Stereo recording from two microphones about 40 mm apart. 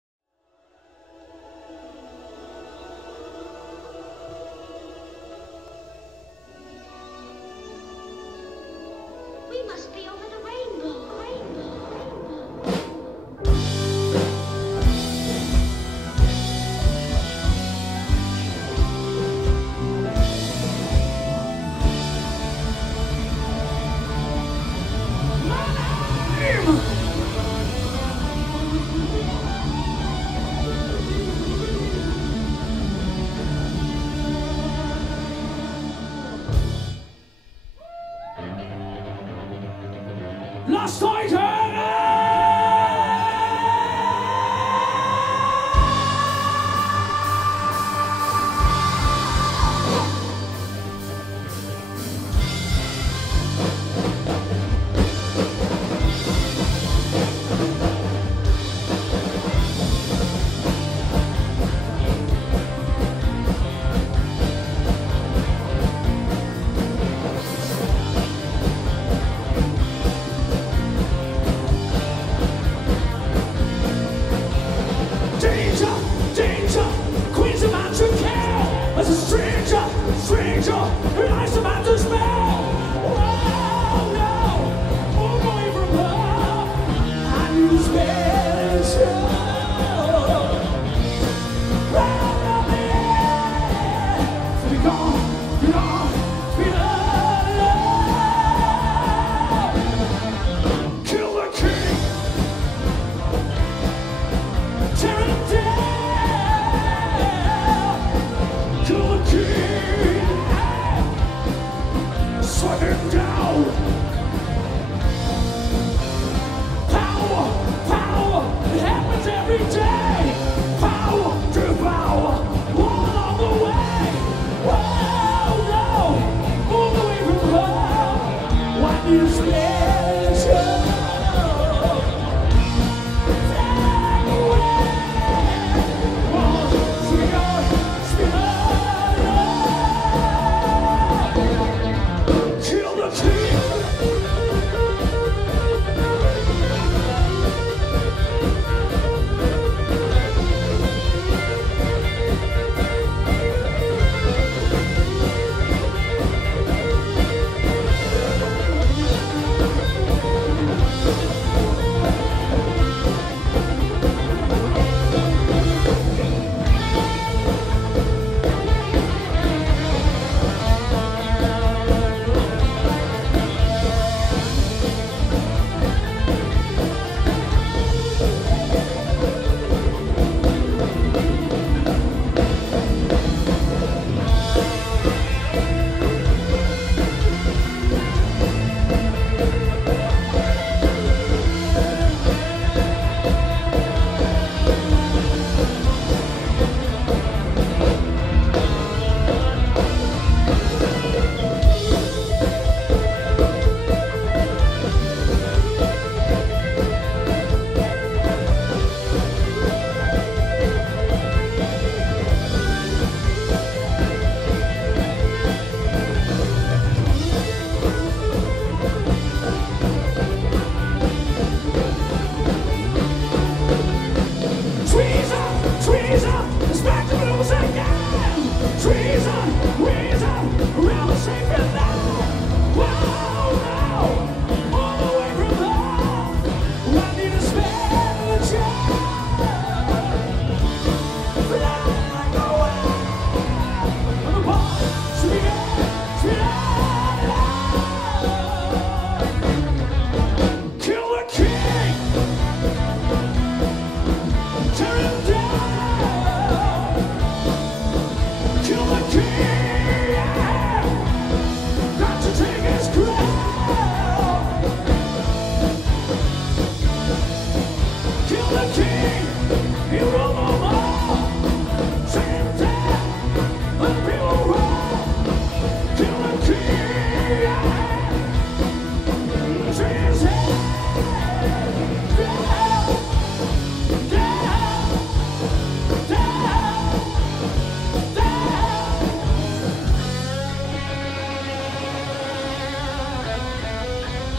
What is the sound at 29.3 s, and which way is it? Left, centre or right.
Music, centre.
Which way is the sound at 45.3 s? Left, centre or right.
Centre.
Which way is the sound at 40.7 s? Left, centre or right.
Centre.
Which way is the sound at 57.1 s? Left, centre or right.
Centre.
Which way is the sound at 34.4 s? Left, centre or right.
Centre.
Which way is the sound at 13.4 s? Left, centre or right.
Centre.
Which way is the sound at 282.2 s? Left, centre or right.
Centre.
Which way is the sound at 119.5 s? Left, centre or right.
Centre.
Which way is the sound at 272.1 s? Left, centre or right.
Centre.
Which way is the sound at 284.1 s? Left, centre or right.
Centre.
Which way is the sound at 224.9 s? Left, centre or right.
Centre.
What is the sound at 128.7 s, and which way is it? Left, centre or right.
Music, centre.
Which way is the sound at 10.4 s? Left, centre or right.
Centre.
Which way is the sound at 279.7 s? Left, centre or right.
Centre.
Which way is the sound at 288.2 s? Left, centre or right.
Centre.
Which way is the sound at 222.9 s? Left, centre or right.
Centre.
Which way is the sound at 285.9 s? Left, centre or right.
Centre.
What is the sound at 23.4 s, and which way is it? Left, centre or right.
Music, centre.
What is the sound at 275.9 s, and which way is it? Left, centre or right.
Music, centre.